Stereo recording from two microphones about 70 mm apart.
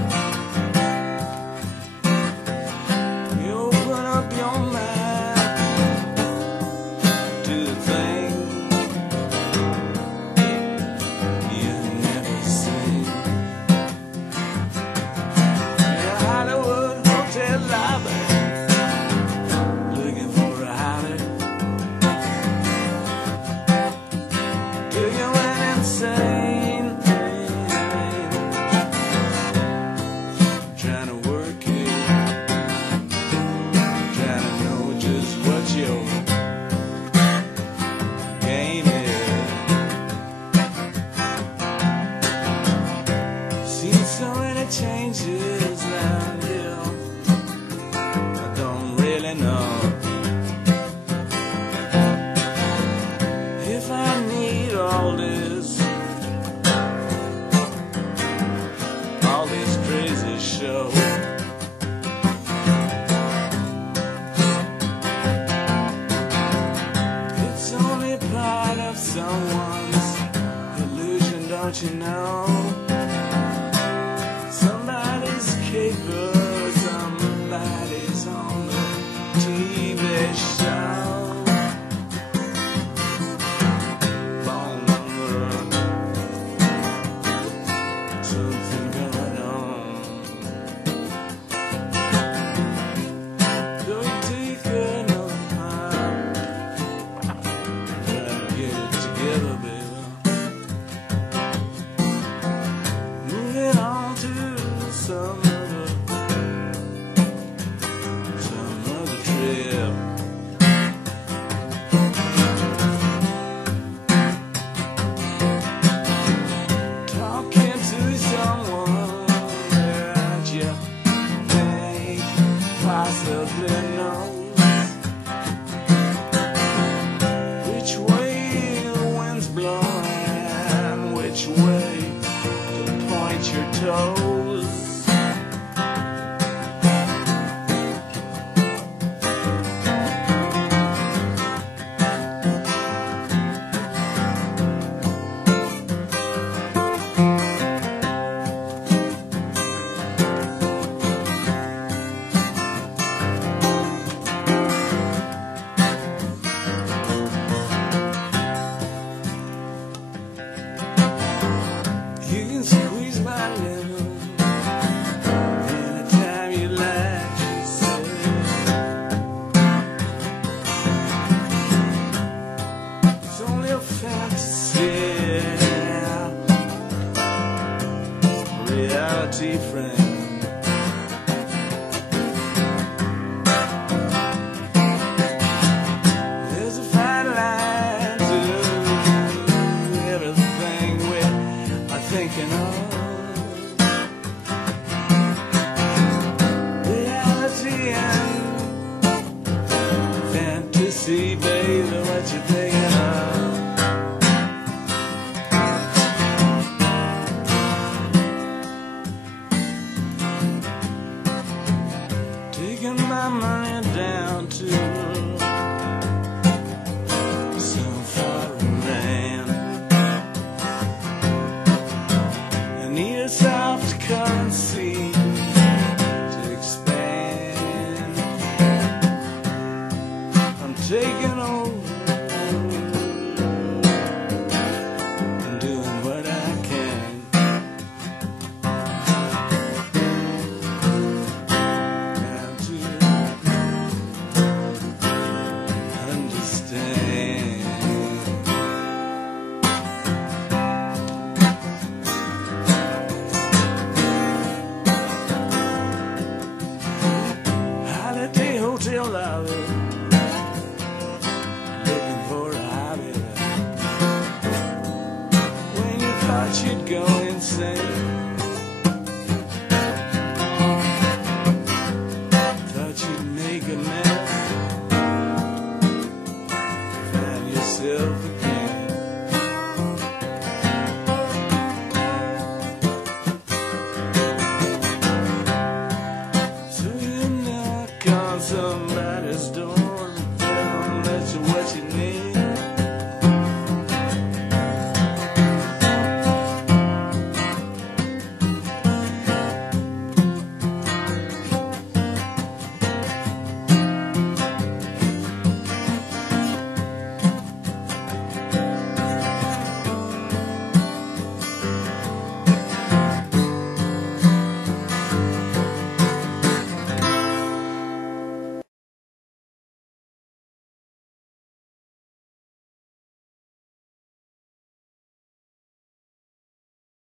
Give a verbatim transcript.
You open up your mind to the things you never seen. In a Hollywood hotel lobby, looking for a holiday. Do you went insane, trying to work it, trying to know just what your game is. Seen so many changes around here, I don't really know if I need all this, all this crazy show. It's only part of someone's illusion, don't you know? Somebody's caper, somebody's on the T V show. Something going on. Go take another pint, try to get it together, baby. Moving on to some other, some other trip. Talking to someone that you think possibly knows which way the wind's blowing, which way to point your toes. You can squeeze my lemon anytime you like, she said. It's only a fantasy, reality, friend. See, baby, what you thinking of? Taking my money down to some foreign land. I need a soft currency to expand. I'm taking over and doing what I can. Down to understand. Holiday hotel lobby, you'd go insane. Thought you'd make a mess, find yourself again. So you knock on somebody's door and tell them that's what you need.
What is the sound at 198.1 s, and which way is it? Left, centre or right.
Music, left.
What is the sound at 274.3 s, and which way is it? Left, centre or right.
Music, left.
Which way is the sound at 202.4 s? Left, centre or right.
Left.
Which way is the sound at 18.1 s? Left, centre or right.
Left.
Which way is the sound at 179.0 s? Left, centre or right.
Centre.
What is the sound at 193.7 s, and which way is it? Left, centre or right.
Music, left.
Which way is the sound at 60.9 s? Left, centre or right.
Left.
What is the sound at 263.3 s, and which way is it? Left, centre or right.
Music, left.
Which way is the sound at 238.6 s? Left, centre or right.
Left.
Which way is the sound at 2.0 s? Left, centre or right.
Left.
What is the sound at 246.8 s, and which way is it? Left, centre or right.
Music, left.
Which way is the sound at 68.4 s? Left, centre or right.
Left.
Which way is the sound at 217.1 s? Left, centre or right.
Left.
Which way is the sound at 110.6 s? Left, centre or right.
Left.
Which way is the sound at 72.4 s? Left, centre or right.
Left.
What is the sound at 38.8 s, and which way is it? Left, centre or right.
Music, left.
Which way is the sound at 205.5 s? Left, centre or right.
Left.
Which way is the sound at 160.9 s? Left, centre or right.
Left.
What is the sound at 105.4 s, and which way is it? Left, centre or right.
Music, left.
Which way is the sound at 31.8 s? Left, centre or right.
Left.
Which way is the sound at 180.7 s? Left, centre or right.
Left.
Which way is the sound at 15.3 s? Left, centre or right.
Left.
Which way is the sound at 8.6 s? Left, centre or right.
Left.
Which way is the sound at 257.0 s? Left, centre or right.
Left.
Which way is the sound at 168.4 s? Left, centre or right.
Left.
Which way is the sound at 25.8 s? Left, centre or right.
Centre.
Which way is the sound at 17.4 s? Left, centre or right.
Centre.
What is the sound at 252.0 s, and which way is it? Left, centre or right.
Music, left.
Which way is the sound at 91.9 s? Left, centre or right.
Left.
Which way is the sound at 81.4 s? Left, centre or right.
Left.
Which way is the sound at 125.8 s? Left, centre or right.
Left.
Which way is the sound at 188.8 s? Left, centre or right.
Left.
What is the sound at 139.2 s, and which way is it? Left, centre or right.
Music, left.